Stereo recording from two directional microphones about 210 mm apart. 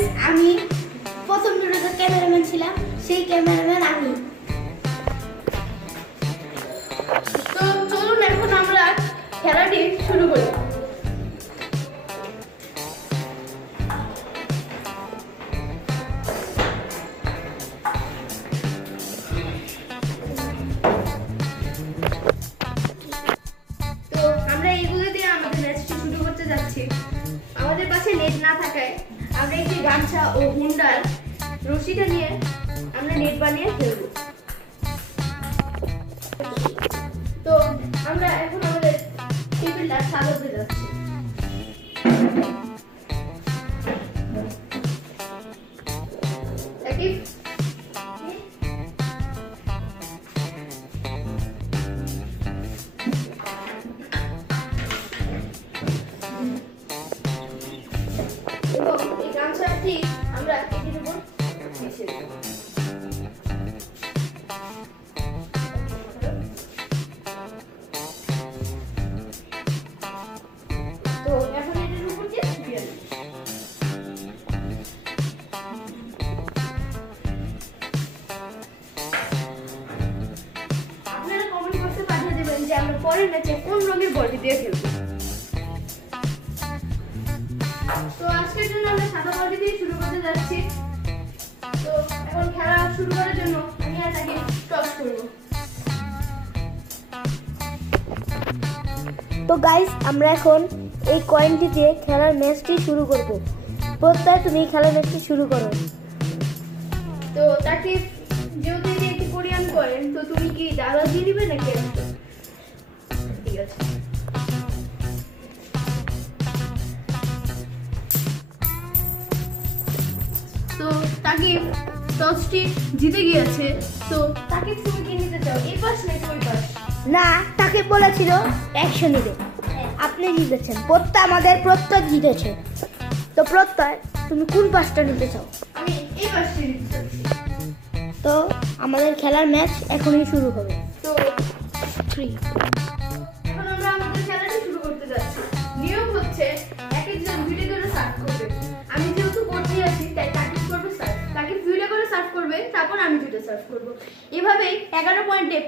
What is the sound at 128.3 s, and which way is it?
A woman's voice, centre (ahead or behind).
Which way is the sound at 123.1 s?
10° left (ahead or behind).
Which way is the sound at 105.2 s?
15° left (ahead or behind).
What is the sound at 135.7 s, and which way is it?
Music, centre (ahead or behind).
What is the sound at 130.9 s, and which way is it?
Speech, 15° left (ahead or behind).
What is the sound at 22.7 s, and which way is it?
Music, centre (ahead or behind).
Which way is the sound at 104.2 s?
15° left (ahead or behind).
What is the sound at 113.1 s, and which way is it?
Music, centre (ahead or behind).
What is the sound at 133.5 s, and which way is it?
Speech, 10° left (ahead or behind).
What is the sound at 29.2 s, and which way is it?
Music, centre (ahead or behind).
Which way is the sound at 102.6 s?
Centre (ahead or behind).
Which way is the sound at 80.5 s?
Centre (ahead or behind).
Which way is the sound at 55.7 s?
Centre (ahead or behind).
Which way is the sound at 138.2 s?
25° left (ahead or behind).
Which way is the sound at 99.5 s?
10° left (ahead or behind).